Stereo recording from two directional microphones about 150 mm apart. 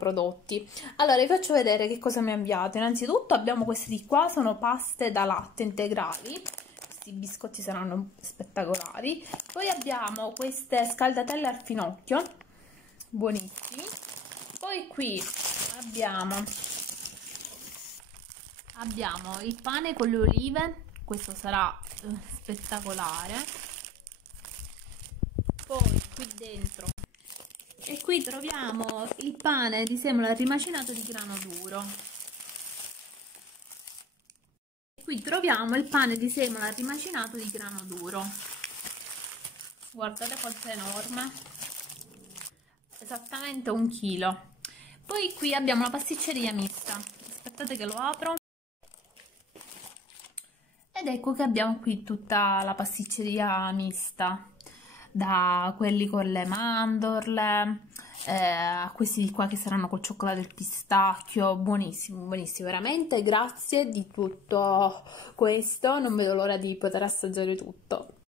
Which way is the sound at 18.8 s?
5° left (ahead or behind).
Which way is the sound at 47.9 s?
Centre (ahead or behind).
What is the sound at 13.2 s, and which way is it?
A woman's voice, 10° left (ahead or behind).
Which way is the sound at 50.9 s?
5° left (ahead or behind).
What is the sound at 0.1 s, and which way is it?
A woman's voice, 5° left (ahead or behind).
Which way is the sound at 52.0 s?
20° left (ahead or behind).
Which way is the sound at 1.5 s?
25° left (ahead or behind).